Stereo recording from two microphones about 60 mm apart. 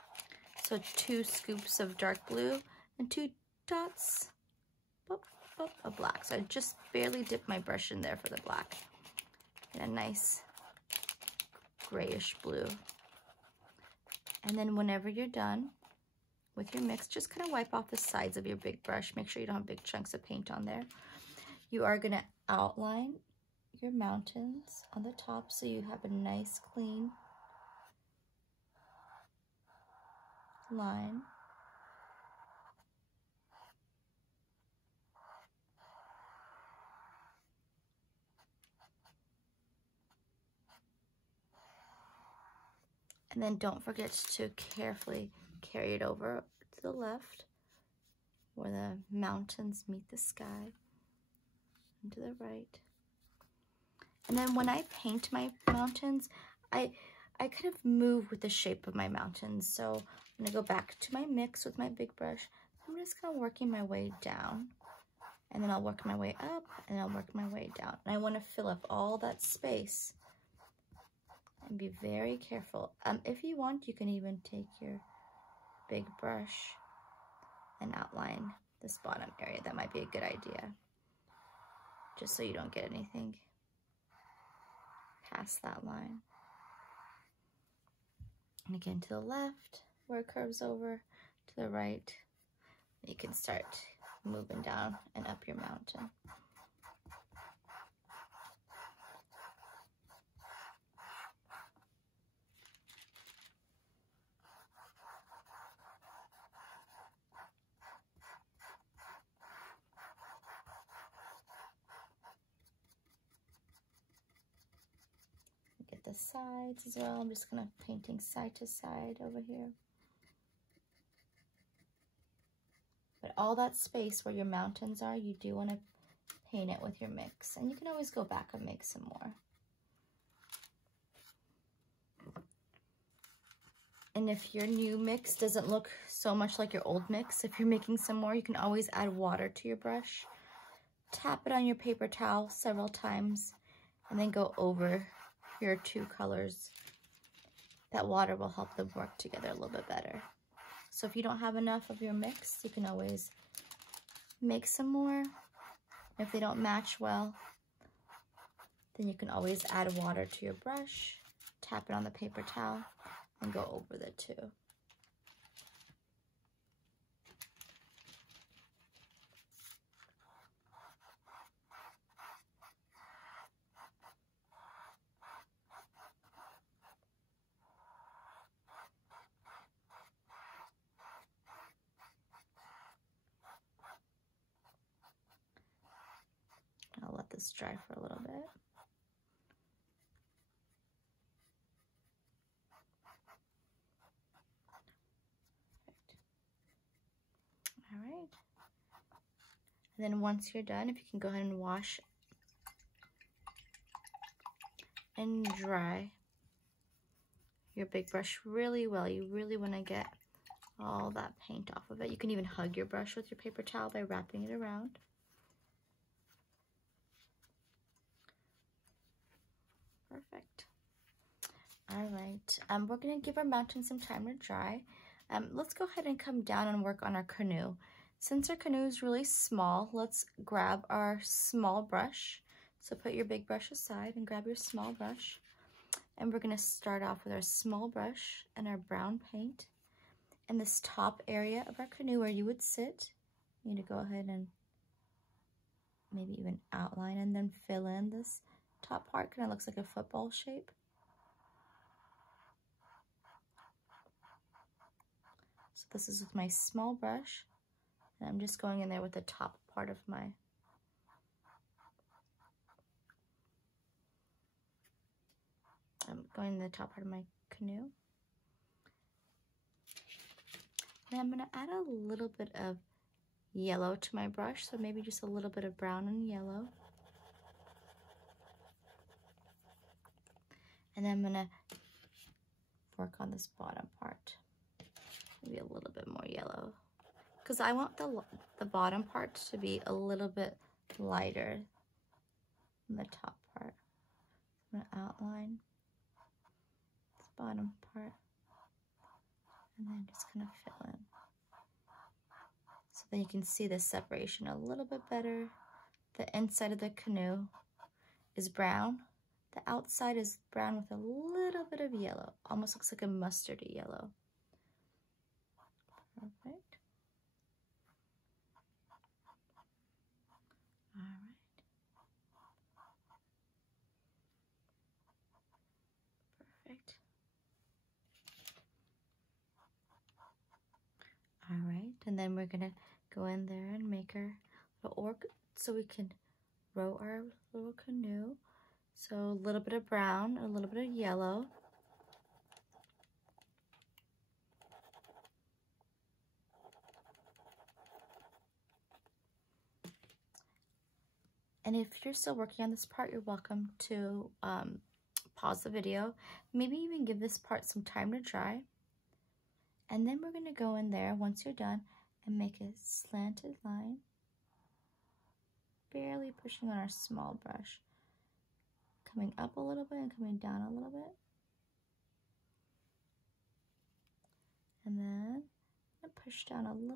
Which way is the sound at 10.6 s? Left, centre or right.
Right.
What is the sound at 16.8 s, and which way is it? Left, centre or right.
Speech, centre.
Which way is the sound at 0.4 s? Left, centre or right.
Centre.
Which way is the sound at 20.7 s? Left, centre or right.
Right.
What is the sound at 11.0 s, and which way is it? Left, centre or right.
Typewriter, right.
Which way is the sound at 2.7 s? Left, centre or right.
Right.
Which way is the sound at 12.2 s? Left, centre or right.
Right.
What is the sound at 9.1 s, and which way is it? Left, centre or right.
Crumpling, right.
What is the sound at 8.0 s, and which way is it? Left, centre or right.
Speech, right.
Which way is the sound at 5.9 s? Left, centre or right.
Right.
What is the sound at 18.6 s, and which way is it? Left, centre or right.
Speech, right.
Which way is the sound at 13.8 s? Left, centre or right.
Right.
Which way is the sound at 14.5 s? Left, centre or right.
Right.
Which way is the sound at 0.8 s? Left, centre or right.
Centre.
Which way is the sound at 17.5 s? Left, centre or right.
Centre.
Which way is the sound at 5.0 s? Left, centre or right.
Right.